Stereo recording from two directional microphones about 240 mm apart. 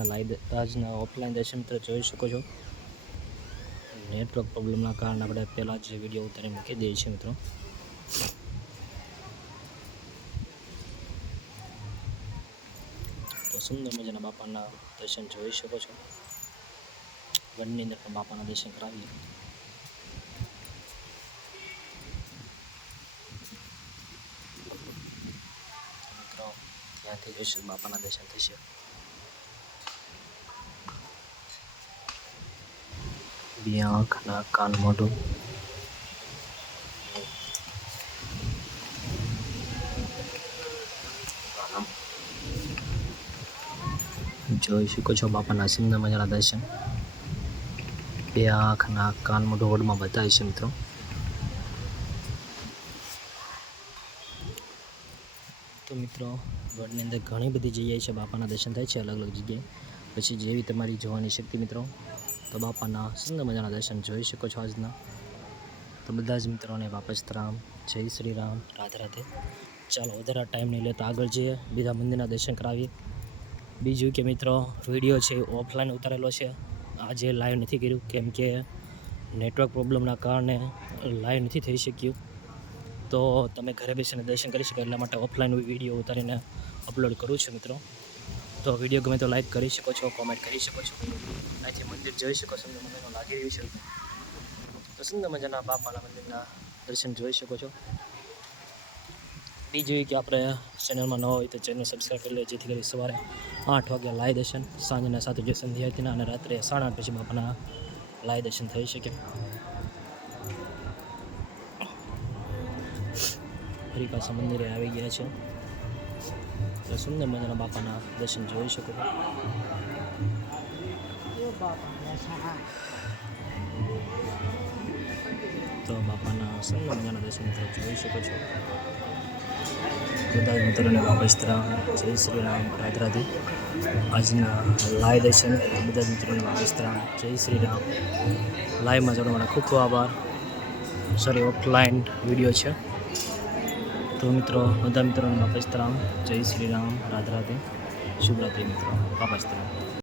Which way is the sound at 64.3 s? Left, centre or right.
Centre.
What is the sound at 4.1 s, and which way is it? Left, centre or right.
Speech, right.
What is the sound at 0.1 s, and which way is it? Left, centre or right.
Speech, right.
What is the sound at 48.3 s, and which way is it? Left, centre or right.
Speech, centre.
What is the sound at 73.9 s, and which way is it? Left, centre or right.
Speech, right.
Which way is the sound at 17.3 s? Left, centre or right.
Right.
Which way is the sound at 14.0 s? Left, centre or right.
Right.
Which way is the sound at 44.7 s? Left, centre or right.
Centre.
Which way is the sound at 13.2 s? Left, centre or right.
Right.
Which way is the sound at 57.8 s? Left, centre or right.
Right.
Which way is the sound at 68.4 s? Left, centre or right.
Right.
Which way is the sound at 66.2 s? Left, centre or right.
Centre.